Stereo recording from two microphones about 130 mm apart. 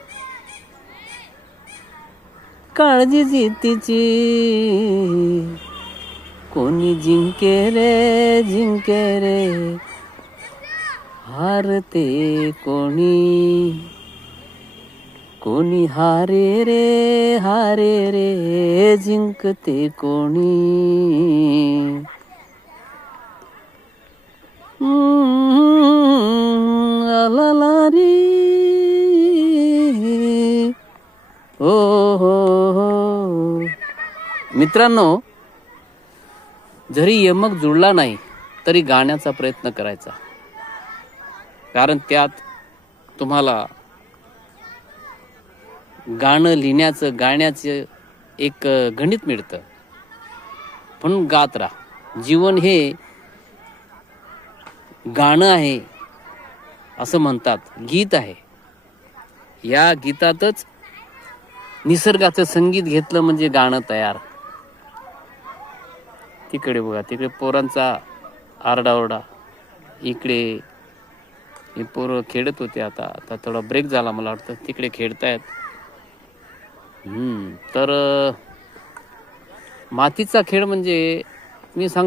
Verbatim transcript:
काळजी जितीची कोणी जिंके रे जिंके रे हारते कोणी कोणी हारे रे हारे रे जिंकते कोणी ला ला रे हो हो हो. मित्रांनो, जरी यमक जुळला नाही तरी गाण्याचा प्रयत्न करायचा, कारण त्यात तुम्हाला गाणं लिहिण्याचं गाण्याचं एक गणित मिळतं. म्हणून गात राहा. जीवन हे गाणं आहे असं म्हणतात, गीत आहे. या गीतातच निसर्गाचं संगीत घेतलं म्हणजे गाणं तयार. तिकडे बघा, तिकडे पोरांचा आरडाओरडा, इकडे हे पोरं खेळत होते. आता आता थोडा ब्रेक झाला, मला वाटतं तिकडे खेळतायत. हम्म तर मातीचा खेळ म्हणजे मी सांग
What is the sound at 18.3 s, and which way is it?
Music, 30° left (ahead or behind).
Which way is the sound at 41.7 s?
55° left (ahead or behind).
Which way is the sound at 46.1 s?
55° left (ahead or behind).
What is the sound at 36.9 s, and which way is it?
Speech, 45° left (ahead or behind).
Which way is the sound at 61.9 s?
35° left (ahead or behind).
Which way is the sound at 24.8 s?
15° left (ahead or behind).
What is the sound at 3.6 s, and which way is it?
Music, 35° left (ahead or behind).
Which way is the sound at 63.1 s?
25° left (ahead or behind).